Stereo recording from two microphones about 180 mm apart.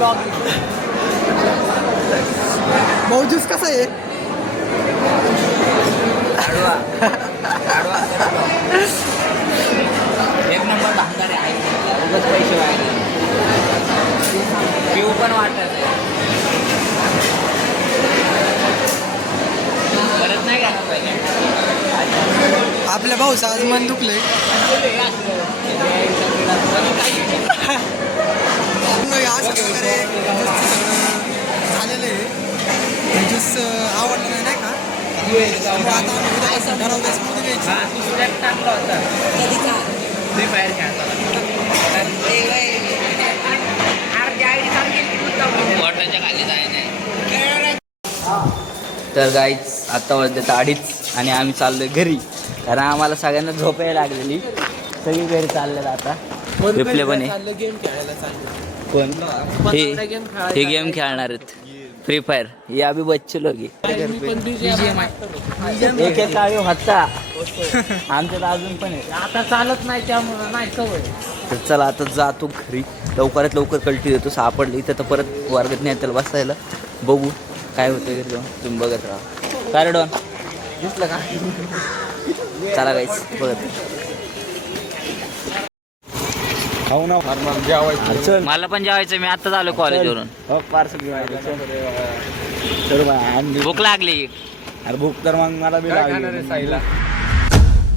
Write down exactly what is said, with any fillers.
भाऊ ज्यूस कसा आहे? एक नंबर भांगार आहे. उगाच पैसे वाहिले. पिऊ पण वाटत परत नाही घ्यायला पाहिजे. आपल्या भाऊचं आज मन दुखलंय. अशा प्रकारे झालेलं आहे. ज्यूस आवडलं नाही नाही का? आता आम्ही ठरवलं स्मूदी घ्यायची. टाकला होता ते बाहेर घ्यायचा खाली जाय नाही. तर गाईच आत्ता वाजतात अडीच आणि आम्ही चाललोय घरी, कारण आम्हाला सगळ्यांना झोप यायला लागलेली. सगळी घरी चाललेलं आता. रिप्ले पण आहे. गेम खेळायला चालले. कोण हे हे गेम खेळणार आहेत फ्री फायर. ये अभी बच्चे लोग एक एक काळी होता आमच्यात अजून पण आहे. आता चालत नाही त्यामुळं नाही सवय. तर चला आता जातो घरी. लवकरात लवकर कल्टी देतो. सापडली इथं तर परत वर्गात नाही त्याला बसायला. बघू काय होतं घरी जाऊन. तुम्ही बघत राहा. काय रे डॉन दिसलं का? चला गाईस बघत. खाऊ ना जेवायचं. मला पण जेवायचं. मी आत्ताच आलो कॉलेजवरून. पार्सल भूक लागली. अरे भूक तर मग मला बी लागली.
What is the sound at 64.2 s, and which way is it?
Speech, 25° left (ahead or behind).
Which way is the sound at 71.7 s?
Centre (ahead or behind).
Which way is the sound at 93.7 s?
5° right (ahead or behind).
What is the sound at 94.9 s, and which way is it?
Speech, 85° right.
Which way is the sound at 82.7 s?
Centre (ahead or behind).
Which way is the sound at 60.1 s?
10° right (ahead or behind).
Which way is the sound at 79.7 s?
Centre (ahead or behind).